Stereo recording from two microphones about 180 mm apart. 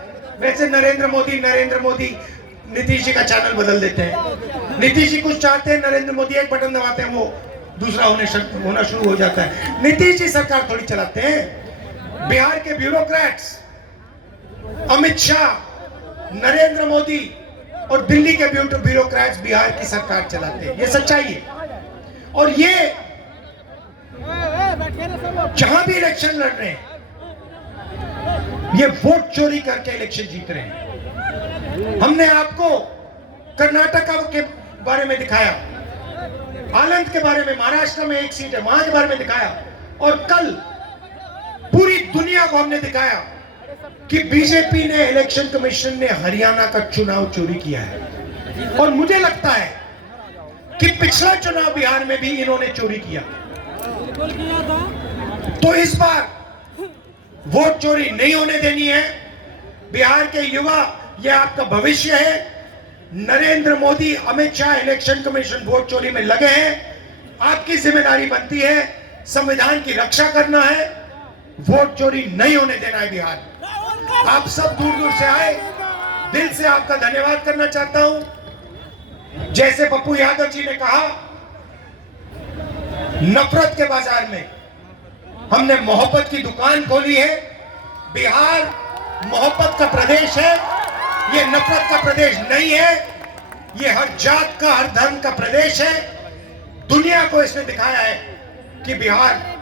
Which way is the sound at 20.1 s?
50° right (ahead or behind).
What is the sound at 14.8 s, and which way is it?
A man's voice, 50° right (ahead or behind).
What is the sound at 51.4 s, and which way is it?
A man's voice, 50° right (ahead or behind).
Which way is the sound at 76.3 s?
50° right (ahead or behind).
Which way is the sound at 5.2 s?
50° right (ahead or behind).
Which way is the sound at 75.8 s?
25° left (ahead or behind).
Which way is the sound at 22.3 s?
50° right (ahead or behind).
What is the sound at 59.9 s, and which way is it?
A man's voice, 50° right (ahead or behind).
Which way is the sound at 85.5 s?
50° right (ahead or behind).